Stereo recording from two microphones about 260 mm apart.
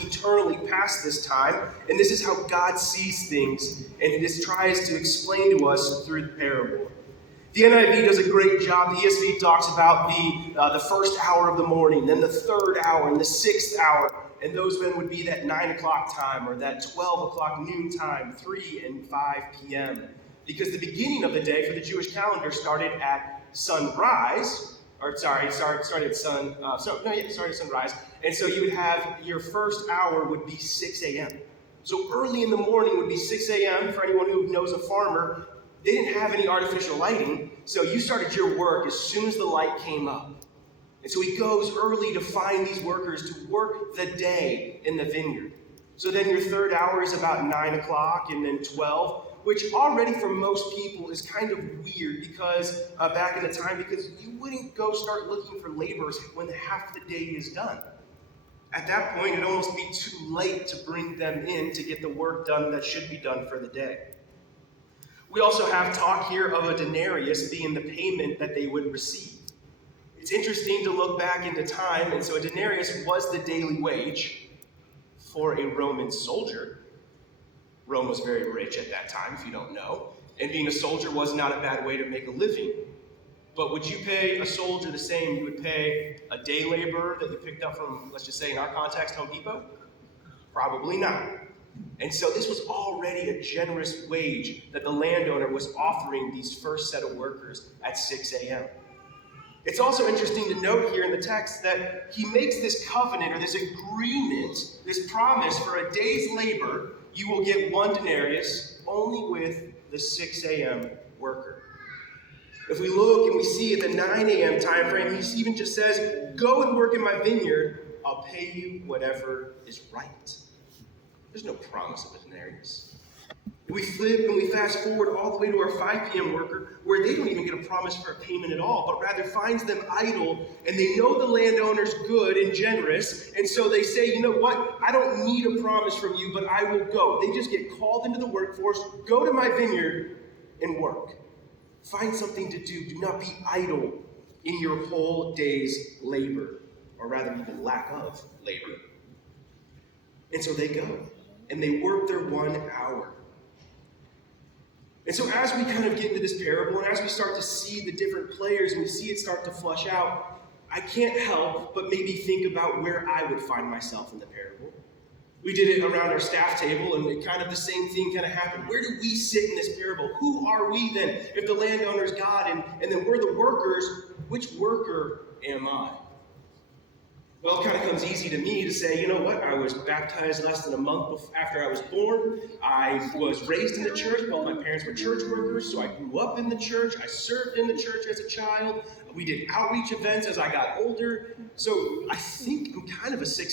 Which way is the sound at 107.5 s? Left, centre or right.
Left.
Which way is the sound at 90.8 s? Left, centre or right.
Left.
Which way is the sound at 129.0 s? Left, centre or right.
Left.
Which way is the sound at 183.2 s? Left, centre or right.
Left.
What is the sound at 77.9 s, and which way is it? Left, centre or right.
A man's voice, left.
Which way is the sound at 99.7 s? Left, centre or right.
Left.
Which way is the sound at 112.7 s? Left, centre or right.
Left.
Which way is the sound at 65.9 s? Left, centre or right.
Left.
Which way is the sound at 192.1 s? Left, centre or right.
Left.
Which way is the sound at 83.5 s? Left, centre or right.
Left.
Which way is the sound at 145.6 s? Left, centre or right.
Left.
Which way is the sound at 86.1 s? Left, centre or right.
Left.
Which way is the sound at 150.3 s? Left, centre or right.
Left.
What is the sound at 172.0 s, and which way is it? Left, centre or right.
A man's voice, left.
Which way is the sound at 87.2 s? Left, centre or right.
Left.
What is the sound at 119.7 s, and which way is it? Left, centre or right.
Speech, left.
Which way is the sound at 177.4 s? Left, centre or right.
Left.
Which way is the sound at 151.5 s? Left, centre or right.
Left.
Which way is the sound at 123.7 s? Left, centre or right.
Left.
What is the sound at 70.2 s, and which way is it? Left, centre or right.
A man's voice, left.